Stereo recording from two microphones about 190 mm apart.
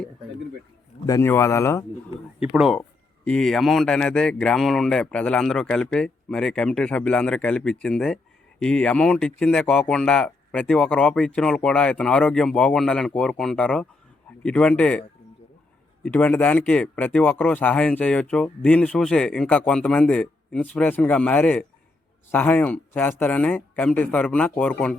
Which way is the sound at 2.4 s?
Centre (ahead or behind).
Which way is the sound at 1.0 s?
15° left (ahead or behind).